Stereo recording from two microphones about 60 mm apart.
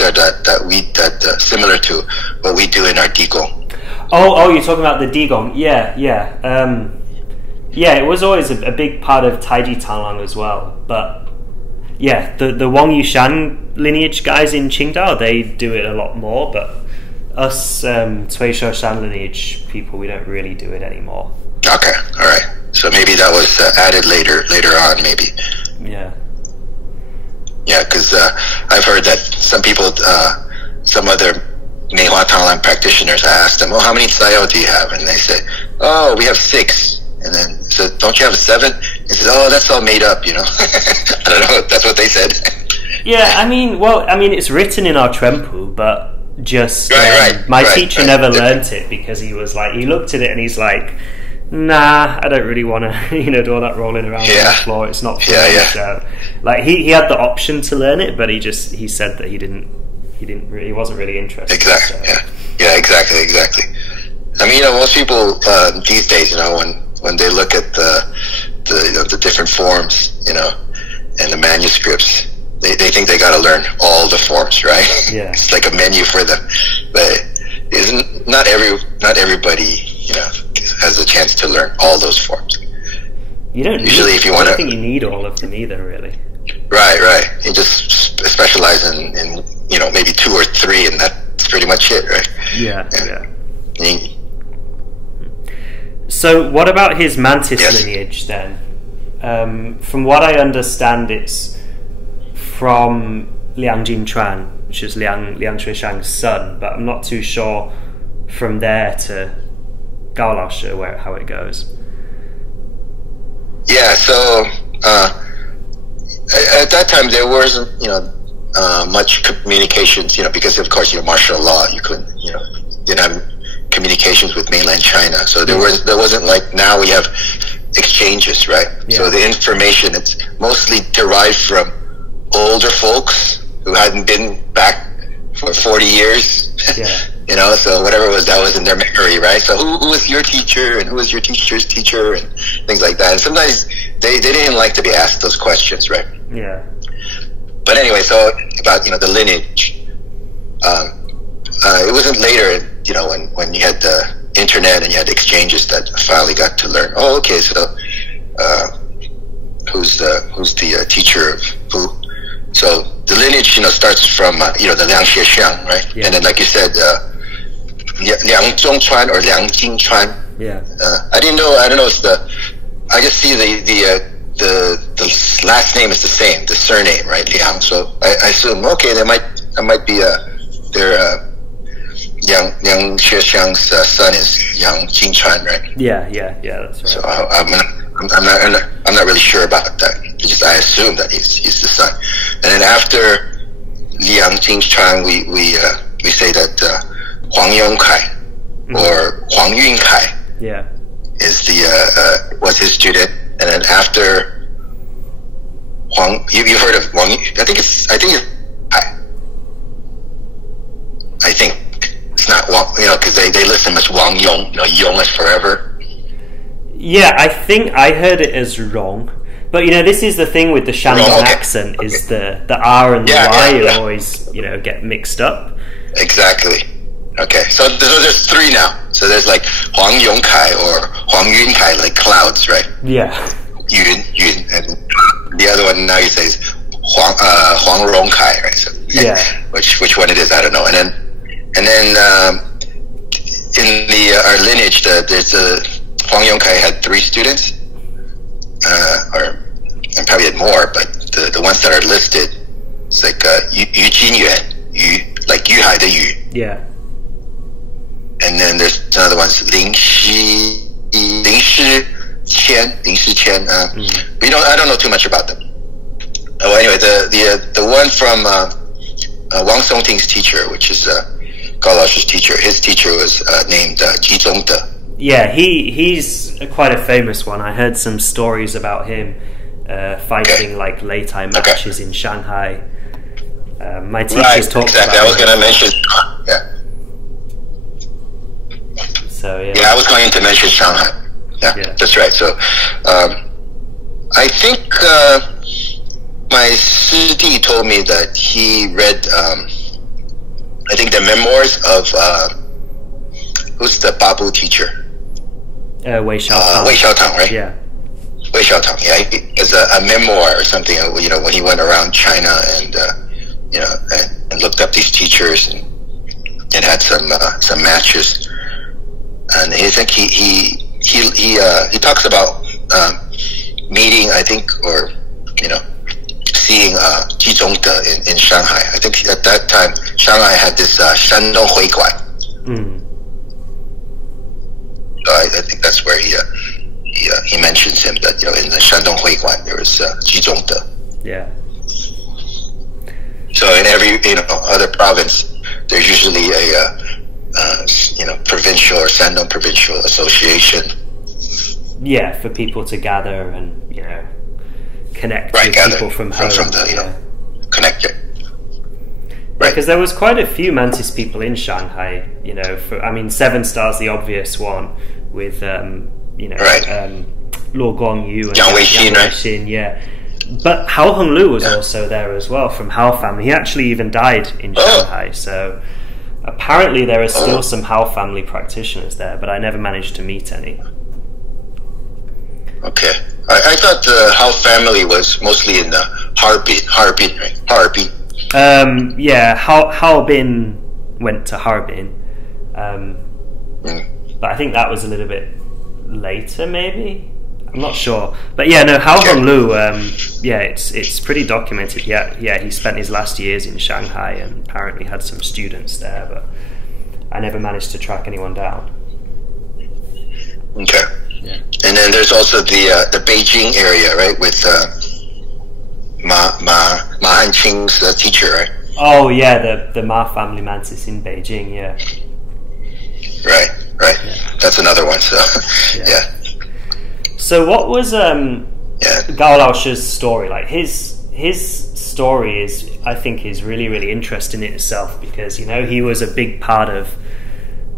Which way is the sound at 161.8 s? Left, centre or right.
Left.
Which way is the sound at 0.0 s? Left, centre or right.
Left.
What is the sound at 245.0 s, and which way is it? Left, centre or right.
A man's voice, left.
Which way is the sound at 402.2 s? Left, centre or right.
Centre.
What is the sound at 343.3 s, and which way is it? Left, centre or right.
Speech, left.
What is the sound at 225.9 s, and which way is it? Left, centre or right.
A man's voice, left.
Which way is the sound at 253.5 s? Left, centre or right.
Left.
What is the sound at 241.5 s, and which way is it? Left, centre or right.
Throat clearing, left.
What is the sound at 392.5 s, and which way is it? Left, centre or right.
Speech, centre.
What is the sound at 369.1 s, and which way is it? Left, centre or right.
Speech, centre.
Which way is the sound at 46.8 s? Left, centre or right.
Left.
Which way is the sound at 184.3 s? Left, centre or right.
Left.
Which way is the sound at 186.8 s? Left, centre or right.
Left.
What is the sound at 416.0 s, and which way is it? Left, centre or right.
Speech, left.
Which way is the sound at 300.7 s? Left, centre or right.
Left.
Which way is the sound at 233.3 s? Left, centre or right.
Left.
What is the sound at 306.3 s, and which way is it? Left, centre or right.
A man's voice, left.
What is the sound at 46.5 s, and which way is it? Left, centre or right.
Speech, centre.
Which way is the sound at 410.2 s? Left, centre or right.
Left.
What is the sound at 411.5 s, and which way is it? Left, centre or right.
Speech, left.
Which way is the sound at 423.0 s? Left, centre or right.
Left.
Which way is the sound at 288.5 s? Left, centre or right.
Left.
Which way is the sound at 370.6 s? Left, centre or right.
Centre.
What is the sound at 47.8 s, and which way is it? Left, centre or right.
Speech, centre.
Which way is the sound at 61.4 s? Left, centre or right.
Left.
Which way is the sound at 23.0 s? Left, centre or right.
Left.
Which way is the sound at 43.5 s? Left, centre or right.
Centre.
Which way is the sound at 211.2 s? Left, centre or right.
Left.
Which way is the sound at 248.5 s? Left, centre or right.
Left.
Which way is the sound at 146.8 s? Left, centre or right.
Left.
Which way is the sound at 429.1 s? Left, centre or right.
Centre.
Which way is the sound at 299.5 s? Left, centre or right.
Left.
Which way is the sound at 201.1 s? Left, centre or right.
Left.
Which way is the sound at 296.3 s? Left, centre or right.
Left.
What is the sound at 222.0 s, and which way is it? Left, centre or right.
Speech, centre.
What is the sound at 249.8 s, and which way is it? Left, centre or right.
A man's voice, left.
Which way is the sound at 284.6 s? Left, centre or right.
Left.